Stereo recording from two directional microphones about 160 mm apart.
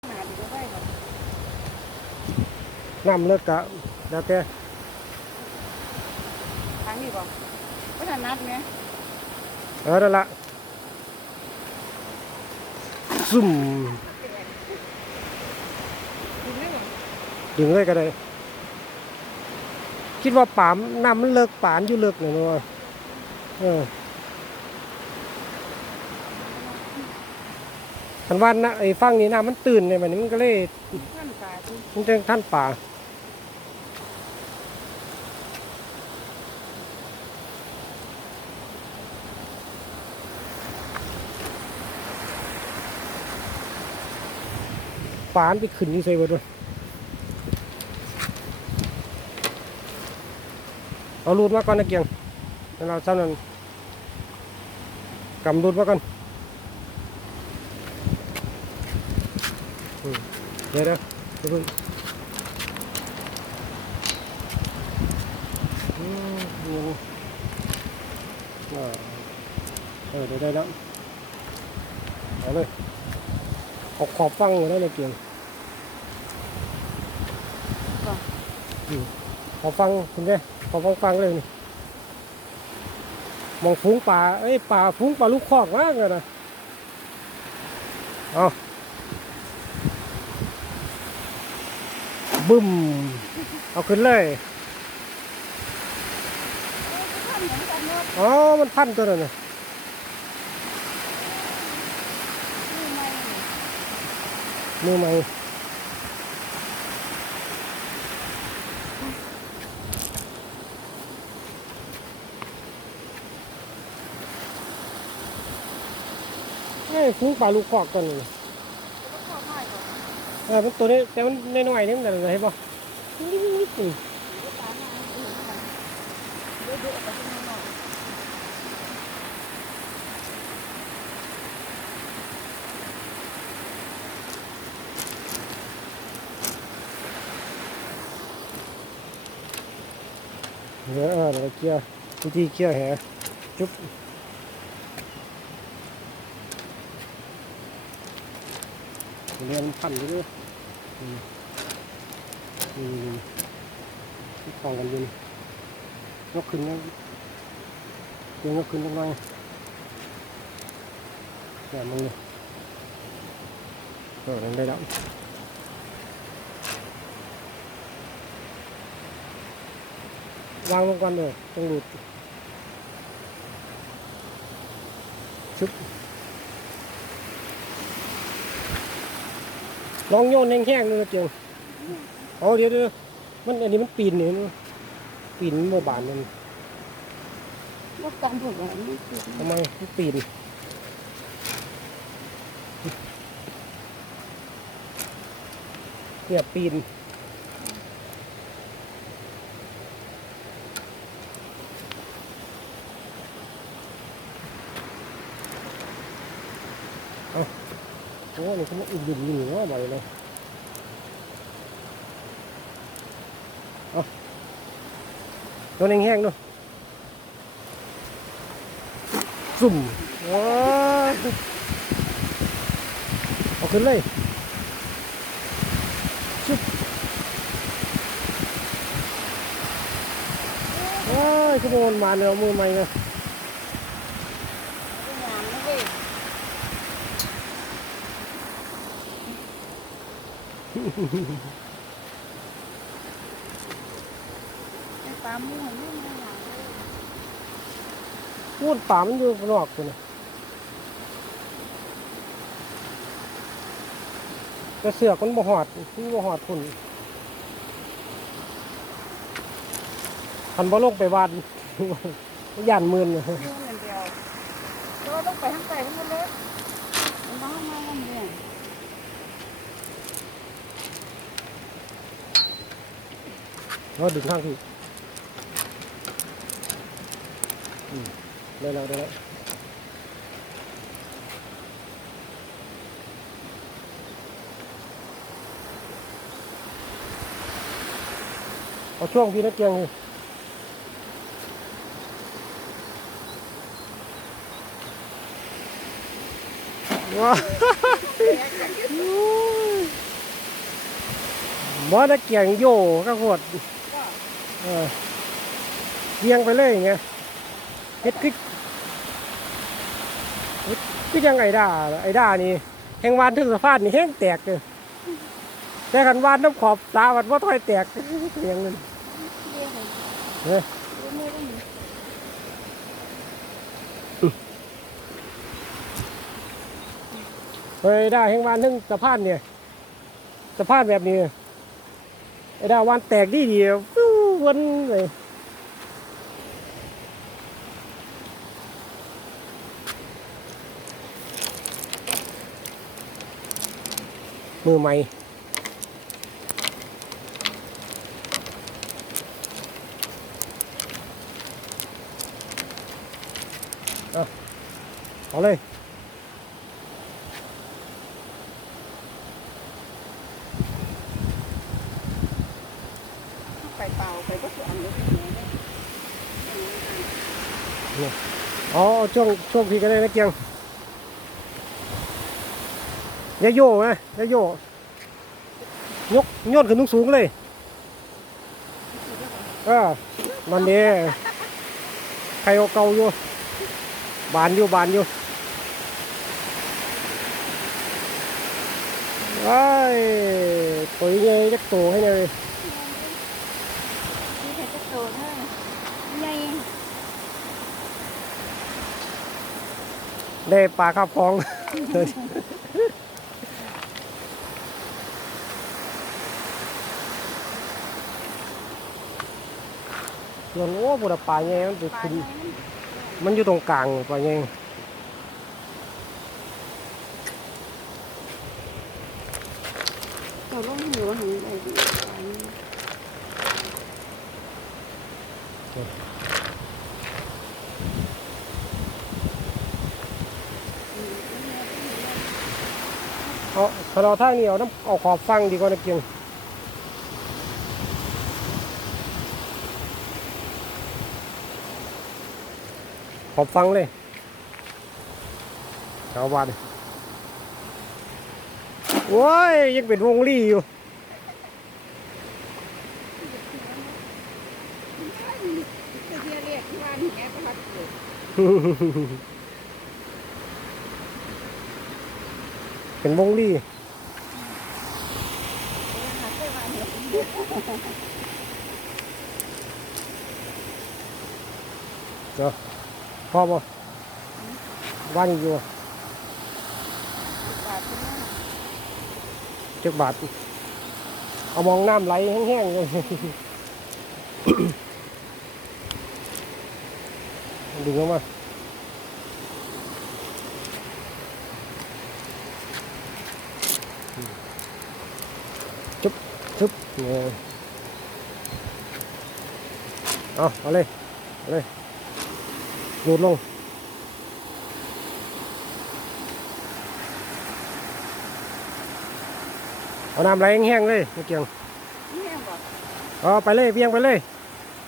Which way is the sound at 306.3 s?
20° right (ahead or behind).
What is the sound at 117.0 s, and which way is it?
Speech, 40° right (ahead or behind).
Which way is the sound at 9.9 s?
10° right (ahead or behind).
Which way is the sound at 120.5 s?
45° right (ahead or behind).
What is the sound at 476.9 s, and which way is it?
Waterfall, 25° right (ahead or behind).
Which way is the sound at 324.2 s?
55° right (ahead or behind).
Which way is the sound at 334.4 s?
30° right (ahead or behind).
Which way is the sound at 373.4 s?
15° right (ahead or behind).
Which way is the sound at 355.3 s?
20° right (ahead or behind).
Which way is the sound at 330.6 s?
20° right (ahead or behind).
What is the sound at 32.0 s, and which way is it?
Speech, 10° left (ahead or behind).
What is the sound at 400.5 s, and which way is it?
Speech, 5° right (ahead or behind).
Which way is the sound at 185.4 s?
45° right (ahead or behind).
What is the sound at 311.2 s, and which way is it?
Speech, 25° right (ahead or behind).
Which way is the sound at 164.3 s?
60° right (ahead or behind).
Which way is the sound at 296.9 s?
Centre (ahead or behind).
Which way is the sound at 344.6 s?
45° right (ahead or behind).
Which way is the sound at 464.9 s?
30° right (ahead or behind).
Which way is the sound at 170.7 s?
50° right (ahead or behind).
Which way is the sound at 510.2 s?
20° right (ahead or behind).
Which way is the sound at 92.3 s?
10° right (ahead or behind).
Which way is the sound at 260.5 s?
15° right (ahead or behind).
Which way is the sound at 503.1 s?
25° right (ahead or behind).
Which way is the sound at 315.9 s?
20° right (ahead or behind).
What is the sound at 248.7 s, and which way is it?
Speech, 25° right (ahead or behind).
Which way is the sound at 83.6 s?
40° right (ahead or behind).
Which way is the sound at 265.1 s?
20° right (ahead or behind).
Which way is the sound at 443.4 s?
15° right (ahead or behind).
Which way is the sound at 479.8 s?
15° right (ahead or behind).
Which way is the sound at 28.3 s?
Centre (ahead or behind).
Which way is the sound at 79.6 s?
25° right (ahead or behind).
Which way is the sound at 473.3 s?
15° right (ahead or behind).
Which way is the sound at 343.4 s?
25° right (ahead or behind).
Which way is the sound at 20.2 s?
Centre (ahead or behind).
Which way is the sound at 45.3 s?
20° right (ahead or behind).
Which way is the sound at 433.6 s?
15° right (ahead or behind).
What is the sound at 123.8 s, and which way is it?
Speech, 40° right (ahead or behind).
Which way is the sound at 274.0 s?
35° right (ahead or behind).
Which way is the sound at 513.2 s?
20° right (ahead or behind).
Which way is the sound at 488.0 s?
15° right (ahead or behind).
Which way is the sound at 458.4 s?
5° left (ahead or behind).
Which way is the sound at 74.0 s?
35° right (ahead or behind).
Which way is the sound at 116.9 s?
35° right (ahead or behind).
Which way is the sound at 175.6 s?
25° right (ahead or behind).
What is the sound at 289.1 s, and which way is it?
Speech, 15° right (ahead or behind).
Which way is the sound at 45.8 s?
40° right (ahead or behind).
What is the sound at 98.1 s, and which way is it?
Speech, 20° right (ahead or behind).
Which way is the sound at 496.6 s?
30° right (ahead or behind).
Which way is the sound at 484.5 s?
50° right (ahead or behind).